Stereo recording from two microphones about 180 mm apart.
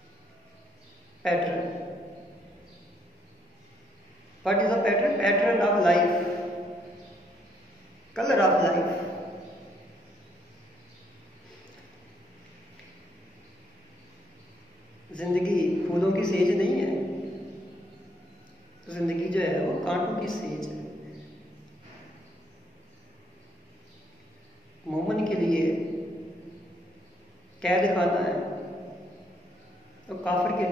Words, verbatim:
Pattern. What is the pattern? Pattern of life. Color of life. जिंदगी फूलों की says नहीं है, तो जिंदगी जो है वो कांटों की सेज है। मोमन के लिए कैद खाना है, तो काफिर के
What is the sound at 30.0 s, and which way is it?
A man's voice, 5° left (ahead or behind).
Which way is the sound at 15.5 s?
5° left (ahead or behind).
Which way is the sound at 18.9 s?
5° left (ahead or behind).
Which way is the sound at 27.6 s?
5° left (ahead or behind).